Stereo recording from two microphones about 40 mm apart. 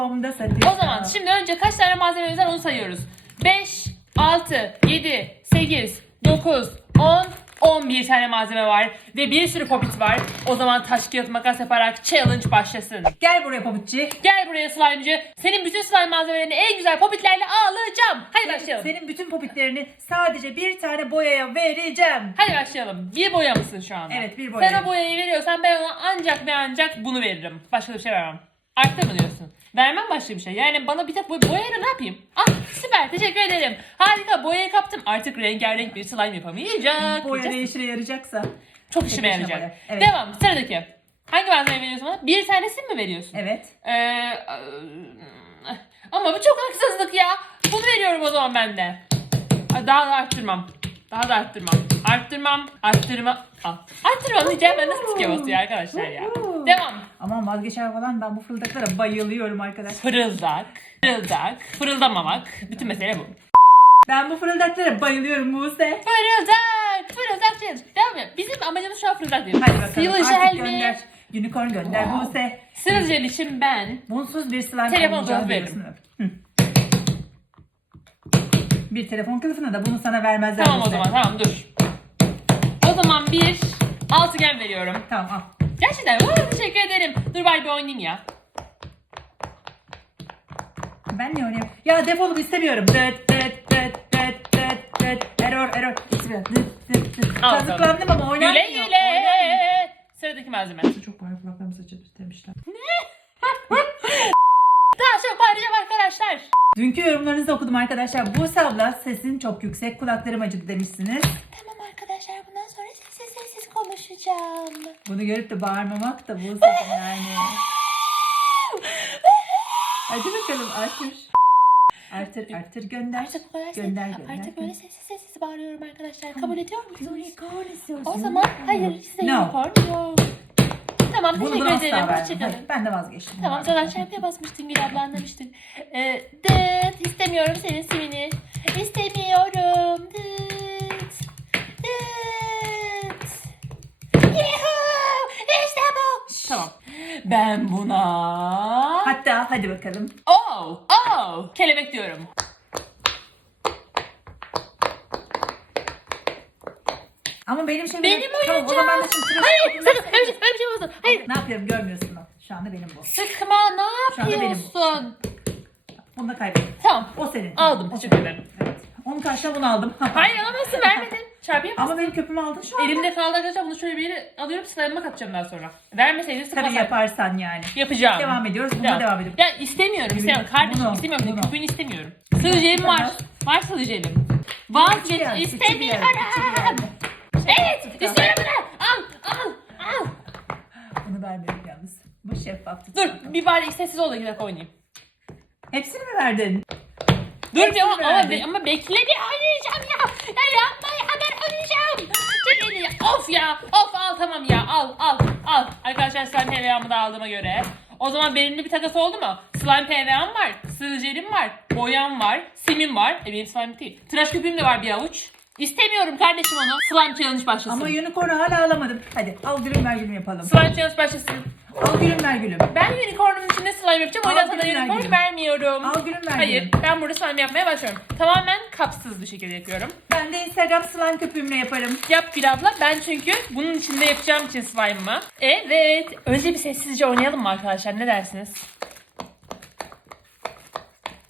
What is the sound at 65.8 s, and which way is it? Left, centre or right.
Female singing, left.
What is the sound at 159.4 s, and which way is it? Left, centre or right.
A woman's voice, left.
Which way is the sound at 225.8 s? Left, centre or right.
Left.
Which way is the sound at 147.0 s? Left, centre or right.
Left.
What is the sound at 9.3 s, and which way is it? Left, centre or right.
A woman's voice, left.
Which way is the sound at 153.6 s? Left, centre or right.
Left.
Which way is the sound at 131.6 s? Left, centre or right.
Left.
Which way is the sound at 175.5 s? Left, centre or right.
Left.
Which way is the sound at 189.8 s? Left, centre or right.
Left.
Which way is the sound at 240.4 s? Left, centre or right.
Left.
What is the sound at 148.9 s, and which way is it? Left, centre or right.
Speech, left.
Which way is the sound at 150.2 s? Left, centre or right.
Left.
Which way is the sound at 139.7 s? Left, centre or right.
Left.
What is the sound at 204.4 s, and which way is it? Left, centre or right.
Speech, left.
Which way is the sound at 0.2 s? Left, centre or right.
Left.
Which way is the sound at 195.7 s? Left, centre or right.
Left.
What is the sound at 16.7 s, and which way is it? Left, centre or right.
A woman's voice, left.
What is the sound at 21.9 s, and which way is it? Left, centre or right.
Speech, left.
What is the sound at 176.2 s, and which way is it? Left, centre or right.
A woman's voice, left.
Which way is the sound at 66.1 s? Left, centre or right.
Left.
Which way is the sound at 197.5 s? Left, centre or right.
Left.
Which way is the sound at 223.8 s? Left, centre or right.
Left.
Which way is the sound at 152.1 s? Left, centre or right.
Left.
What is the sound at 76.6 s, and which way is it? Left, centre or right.
Music, left.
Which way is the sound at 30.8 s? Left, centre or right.
Left.